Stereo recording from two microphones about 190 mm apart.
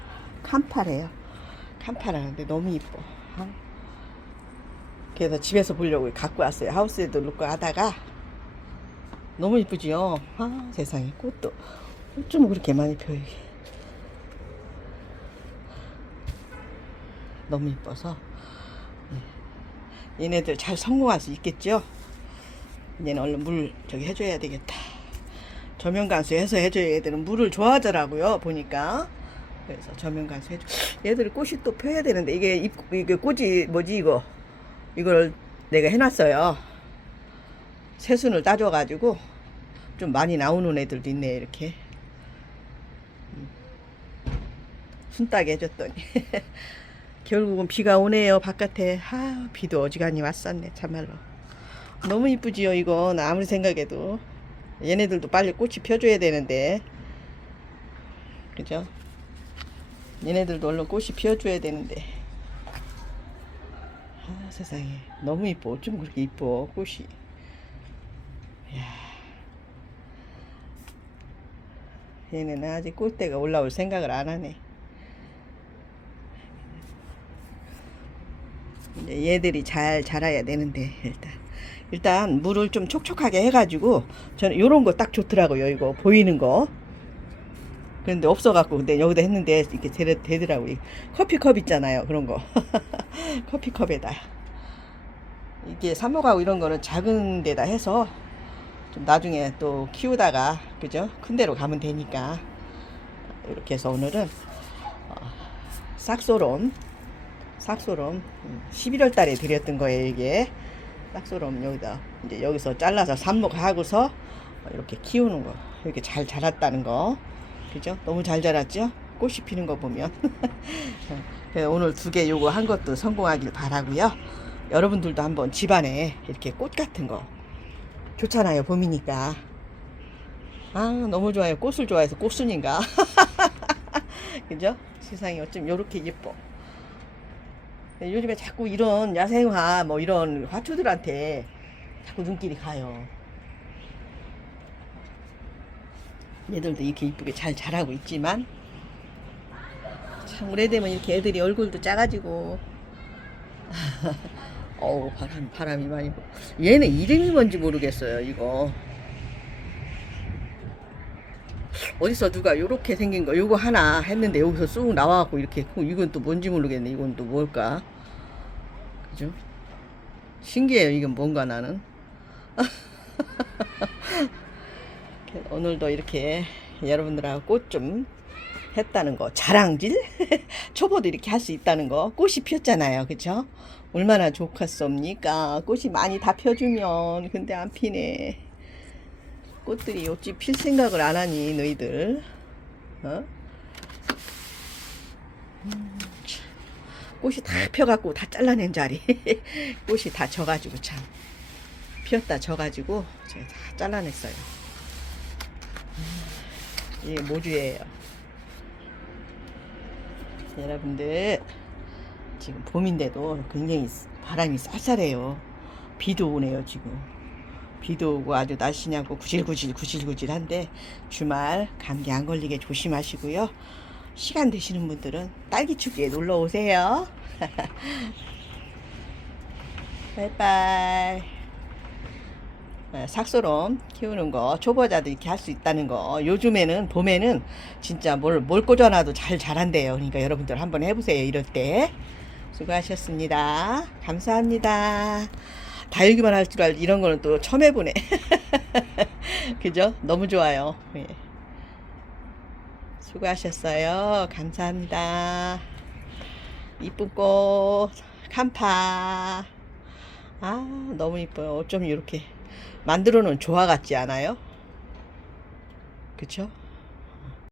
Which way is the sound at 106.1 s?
10° left (ahead or behind).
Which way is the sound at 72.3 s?
15° left (ahead or behind).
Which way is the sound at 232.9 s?
5° left (ahead or behind).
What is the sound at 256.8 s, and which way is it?
Speech, centre (ahead or behind).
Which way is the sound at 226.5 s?
Centre (ahead or behind).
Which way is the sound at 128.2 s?
15° left (ahead or behind).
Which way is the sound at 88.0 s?
Centre (ahead or behind).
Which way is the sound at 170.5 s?
5° left (ahead or behind).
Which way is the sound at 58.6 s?
Centre (ahead or behind).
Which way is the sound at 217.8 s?
5° left (ahead or behind).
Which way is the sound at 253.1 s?
Centre (ahead or behind).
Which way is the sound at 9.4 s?
Centre (ahead or behind).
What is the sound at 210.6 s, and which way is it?
Speech, centre (ahead or behind).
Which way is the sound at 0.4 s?
20° right (ahead or behind).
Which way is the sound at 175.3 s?
5° left (ahead or behind).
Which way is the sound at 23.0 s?
5° left (ahead or behind).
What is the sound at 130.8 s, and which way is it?
Speech, 5° left (ahead or behind).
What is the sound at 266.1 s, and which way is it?
Speech, centre (ahead or behind).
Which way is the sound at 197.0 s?
Centre (ahead or behind).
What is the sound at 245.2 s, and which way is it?
Speech, 5° right (ahead or behind).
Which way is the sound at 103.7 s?
5° left (ahead or behind).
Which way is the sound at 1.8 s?
Centre (ahead or behind).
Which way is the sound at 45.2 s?
5° left (ahead or behind).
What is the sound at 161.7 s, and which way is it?
Speech, centre (ahead or behind).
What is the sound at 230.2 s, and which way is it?
Speech, centre (ahead or behind).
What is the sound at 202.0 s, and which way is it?
Speech, centre (ahead or behind).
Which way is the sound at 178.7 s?
10° left (ahead or behind).